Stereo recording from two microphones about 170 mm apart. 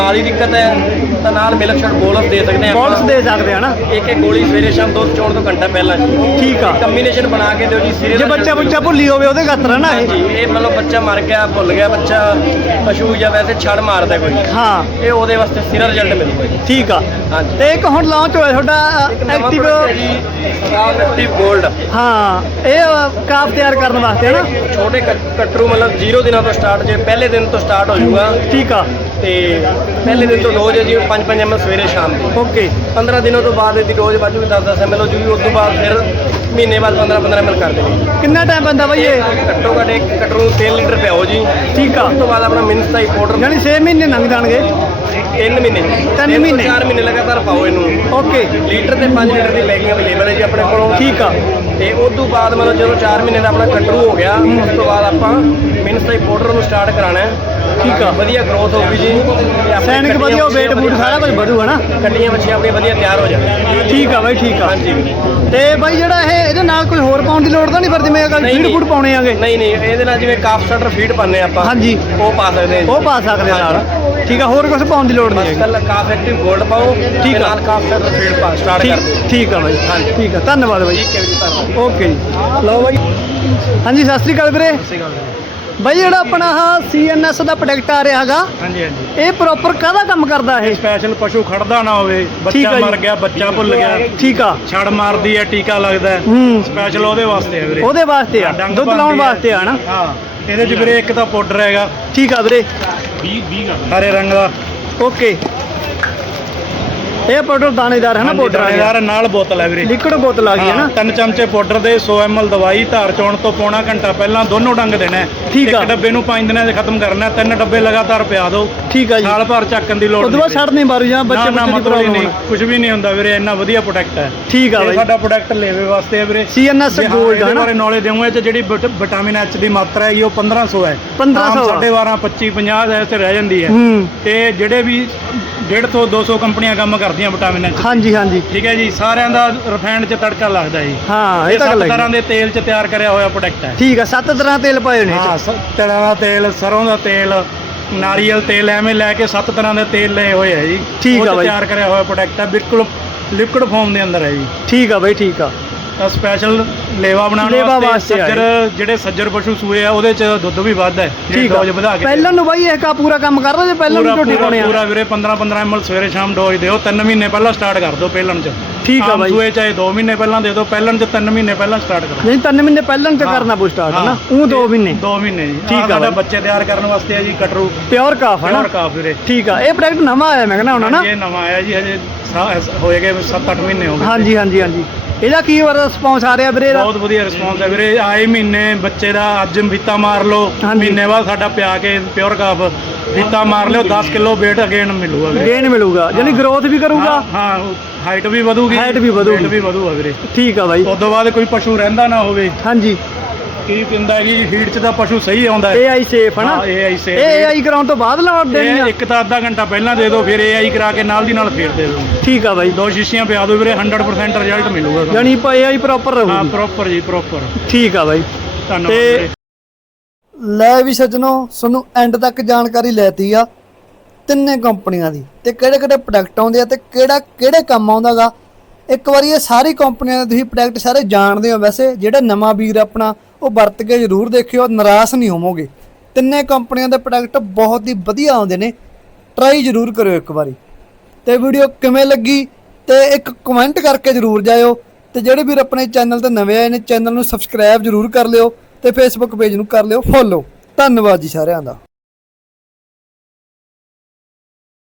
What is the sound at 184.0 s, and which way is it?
Speech, 5° left (ahead or behind).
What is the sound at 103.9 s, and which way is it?
A man's voice, 10° right (ahead or behind).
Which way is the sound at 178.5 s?
10° right (ahead or behind).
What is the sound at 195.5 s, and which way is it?
A man's voice, 10° left (ahead or behind).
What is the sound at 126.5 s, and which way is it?
A man's voice, 5° left (ahead or behind).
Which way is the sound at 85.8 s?
Centre (ahead or behind).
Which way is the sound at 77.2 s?
Centre (ahead or behind).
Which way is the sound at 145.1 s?
20° right (ahead or behind).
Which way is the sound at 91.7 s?
Centre (ahead or behind).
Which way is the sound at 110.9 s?
5° right (ahead or behind).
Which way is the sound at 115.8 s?
Centre (ahead or behind).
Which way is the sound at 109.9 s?
5° left (ahead or behind).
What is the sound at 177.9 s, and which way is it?
Speech, 10° left (ahead or behind).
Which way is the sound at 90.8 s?
10° right (ahead or behind).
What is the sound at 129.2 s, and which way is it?
Speech, 15° right (ahead or behind).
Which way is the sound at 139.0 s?
5° right (ahead or behind).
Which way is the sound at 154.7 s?
Centre (ahead or behind).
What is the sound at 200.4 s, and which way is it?
A man's voice, 10° left (ahead or behind).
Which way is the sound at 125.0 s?
20° right (ahead or behind).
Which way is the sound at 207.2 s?
5° left (ahead or behind).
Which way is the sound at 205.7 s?
10° left (ahead or behind).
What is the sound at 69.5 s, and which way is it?
Speech, centre (ahead or behind).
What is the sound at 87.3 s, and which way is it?
A man's voice, 5° left (ahead or behind).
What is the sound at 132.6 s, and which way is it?
Speech, 10° right (ahead or behind).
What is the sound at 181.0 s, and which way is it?
A man's voice, 5° right (ahead or behind).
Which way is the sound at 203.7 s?
35° right (ahead or behind).